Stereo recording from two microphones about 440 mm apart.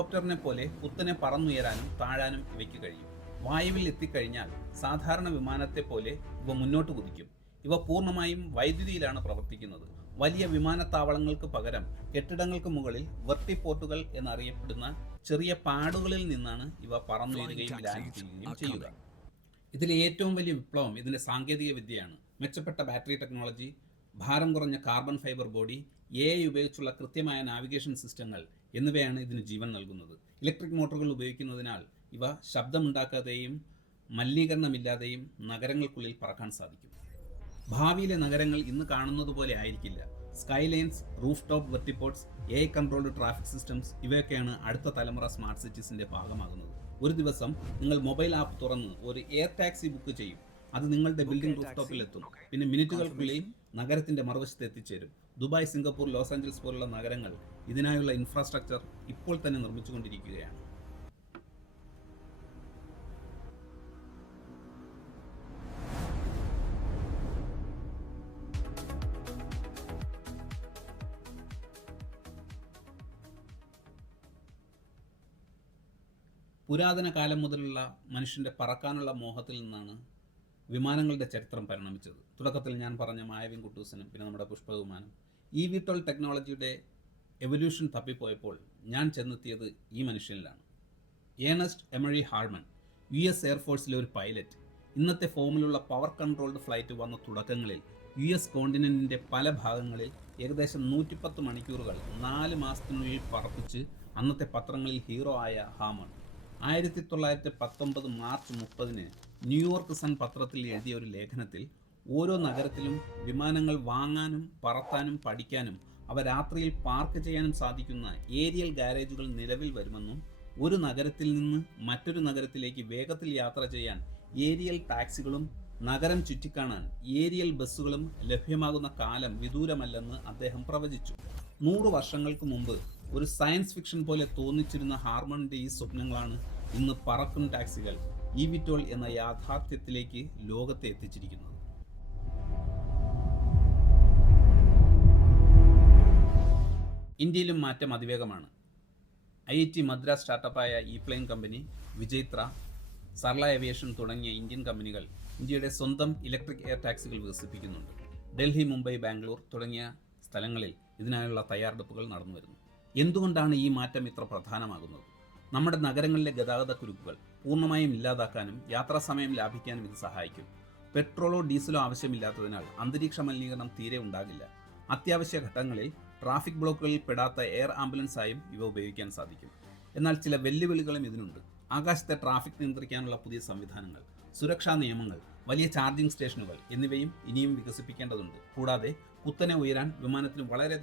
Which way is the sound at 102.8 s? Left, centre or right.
Centre.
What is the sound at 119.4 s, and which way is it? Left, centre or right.
Speech, centre.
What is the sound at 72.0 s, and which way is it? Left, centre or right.
Music, centre.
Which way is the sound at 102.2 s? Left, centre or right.
Centre.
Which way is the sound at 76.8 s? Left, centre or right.
Centre.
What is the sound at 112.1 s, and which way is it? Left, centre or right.
Speech, centre.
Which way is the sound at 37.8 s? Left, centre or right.
Centre.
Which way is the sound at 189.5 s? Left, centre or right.
Left.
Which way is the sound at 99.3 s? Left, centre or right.
Centre.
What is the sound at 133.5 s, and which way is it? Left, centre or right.
Speech, centre.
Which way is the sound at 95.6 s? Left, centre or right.
Centre.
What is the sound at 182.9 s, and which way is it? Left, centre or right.
Speech, left.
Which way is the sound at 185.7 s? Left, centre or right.
Left.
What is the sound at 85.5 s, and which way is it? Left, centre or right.
Speech, centre.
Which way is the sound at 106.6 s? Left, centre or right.
Centre.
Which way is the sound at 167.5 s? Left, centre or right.
Centre.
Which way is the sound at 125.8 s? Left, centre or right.
Centre.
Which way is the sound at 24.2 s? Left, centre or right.
Centre.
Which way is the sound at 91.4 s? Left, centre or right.
Centre.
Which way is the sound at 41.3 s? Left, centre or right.
Centre.